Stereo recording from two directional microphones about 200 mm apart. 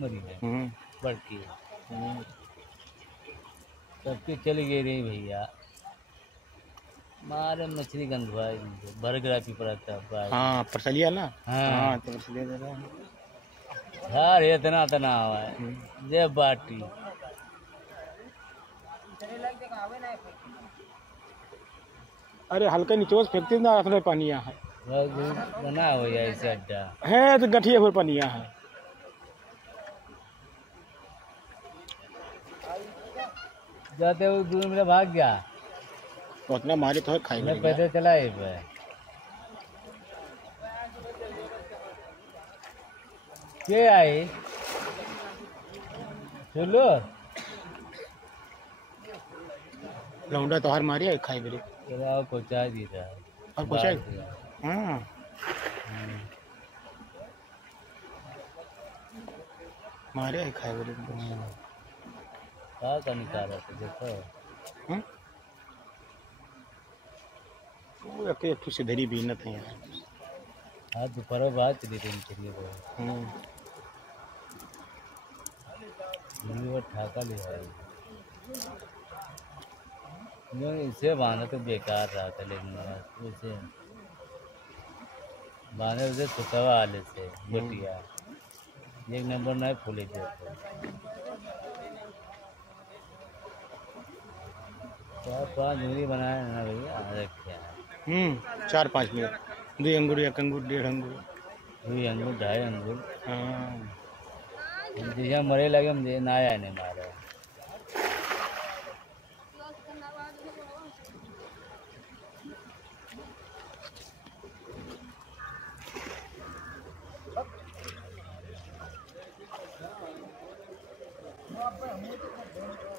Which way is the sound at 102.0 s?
45° left (ahead or behind).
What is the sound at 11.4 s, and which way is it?
A man's voice, 40° left (ahead or behind).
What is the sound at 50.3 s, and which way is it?
A man's voice, 20° left (ahead or behind).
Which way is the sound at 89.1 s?
40° left (ahead or behind).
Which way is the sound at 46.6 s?
40° left (ahead or behind).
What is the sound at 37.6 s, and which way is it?
Speech, 40° left (ahead or behind).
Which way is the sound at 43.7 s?
40° left (ahead or behind).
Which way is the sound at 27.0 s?
15° left (ahead or behind).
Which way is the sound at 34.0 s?
35° left (ahead or behind).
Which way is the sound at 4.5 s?
40° left (ahead or behind).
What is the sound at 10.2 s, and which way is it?
Speech, 20° left (ahead or behind).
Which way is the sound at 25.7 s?
40° left (ahead or behind).